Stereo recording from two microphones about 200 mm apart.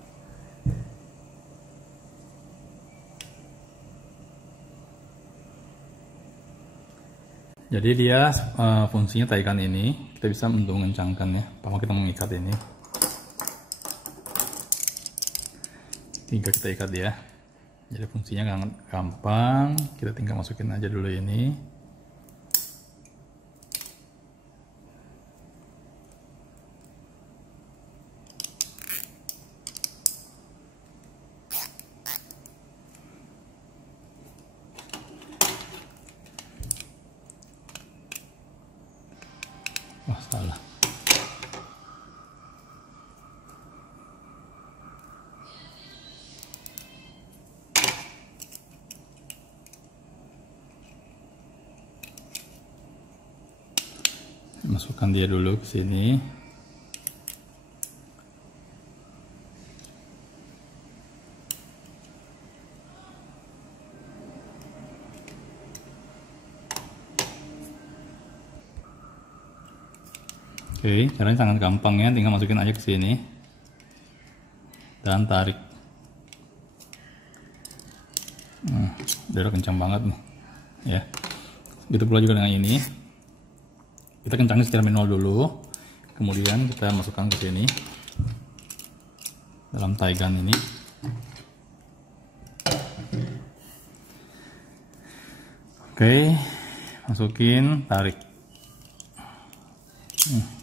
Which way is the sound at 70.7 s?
30° left (ahead or behind).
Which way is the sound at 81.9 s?
30° left (ahead or behind).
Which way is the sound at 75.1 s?
30° left (ahead or behind).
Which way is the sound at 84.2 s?
30° left (ahead or behind).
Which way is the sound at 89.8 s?
30° left (ahead or behind).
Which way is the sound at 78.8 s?
20° left (ahead or behind).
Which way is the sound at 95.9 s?
15° left (ahead or behind).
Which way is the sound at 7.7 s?
10° left (ahead or behind).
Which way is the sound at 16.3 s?
5° left (ahead or behind).